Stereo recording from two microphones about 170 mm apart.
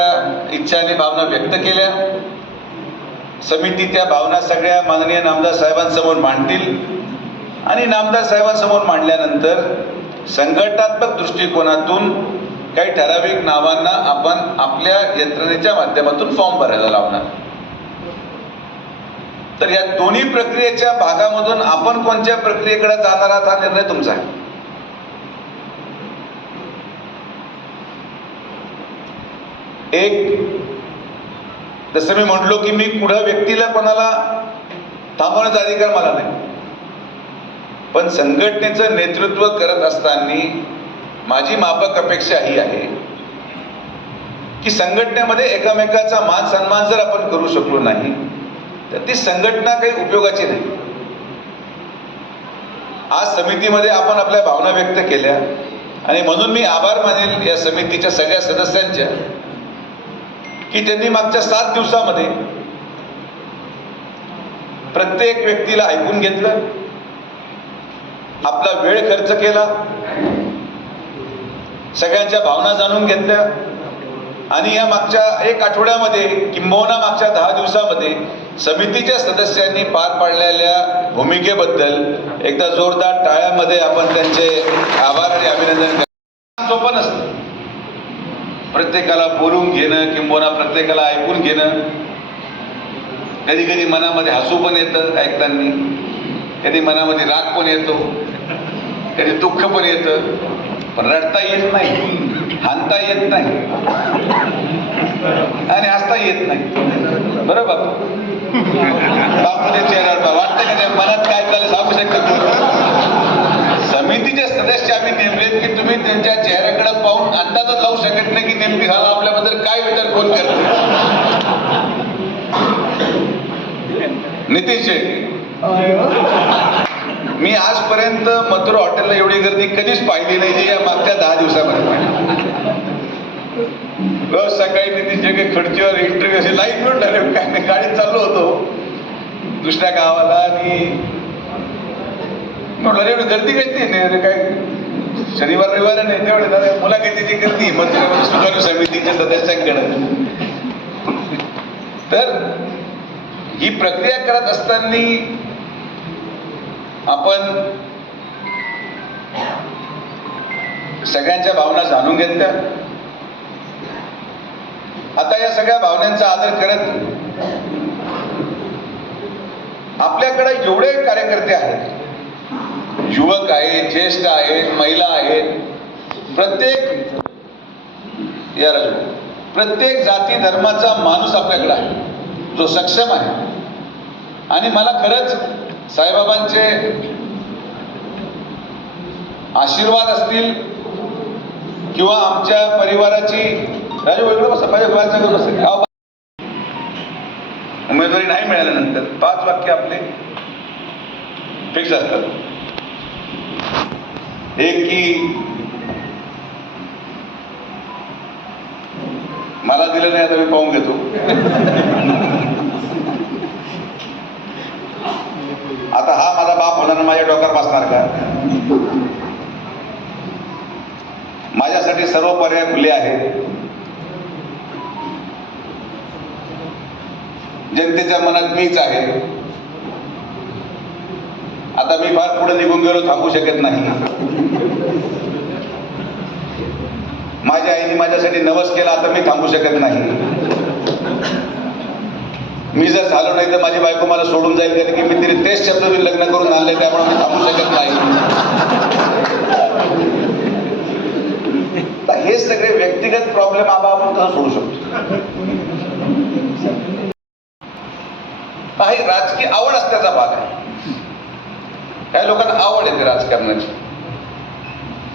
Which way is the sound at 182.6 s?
50° left (ahead or behind).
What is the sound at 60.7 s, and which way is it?
A man's voice, 40° left (ahead or behind).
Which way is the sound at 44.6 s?
40° left (ahead or behind).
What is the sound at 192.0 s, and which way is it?
A man's voice, 55° left (ahead or behind).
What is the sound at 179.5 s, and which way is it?
A man's voice, 50° left (ahead or behind).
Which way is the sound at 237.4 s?
45° left (ahead or behind).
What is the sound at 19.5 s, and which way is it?
A man's voice, 40° left (ahead or behind).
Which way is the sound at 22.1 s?
40° left (ahead or behind).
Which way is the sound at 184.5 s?
55° left (ahead or behind).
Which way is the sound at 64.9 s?
40° left (ahead or behind).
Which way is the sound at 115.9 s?
55° left (ahead or behind).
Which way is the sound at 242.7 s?
45° left (ahead or behind).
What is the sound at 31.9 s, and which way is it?
A man's voice, 40° left (ahead or behind).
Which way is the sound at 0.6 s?
40° left (ahead or behind).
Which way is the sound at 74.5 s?
40° left (ahead or behind).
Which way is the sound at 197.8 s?
60° left (ahead or behind).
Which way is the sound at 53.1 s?
40° left (ahead or behind).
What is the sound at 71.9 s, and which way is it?
A man's voice, 40° left (ahead or behind).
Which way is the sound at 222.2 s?
50° left (ahead or behind).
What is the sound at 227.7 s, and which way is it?
A man's voice, 45° left (ahead or behind).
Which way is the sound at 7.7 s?
40° left (ahead or behind).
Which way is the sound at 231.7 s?
40° left (ahead or behind).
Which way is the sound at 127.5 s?
55° left (ahead or behind).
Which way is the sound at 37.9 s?
40° left (ahead or behind).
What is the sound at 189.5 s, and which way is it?
A man's voice, 50° left (ahead or behind).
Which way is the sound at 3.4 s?
40° left (ahead or behind).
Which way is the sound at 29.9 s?
40° left (ahead or behind).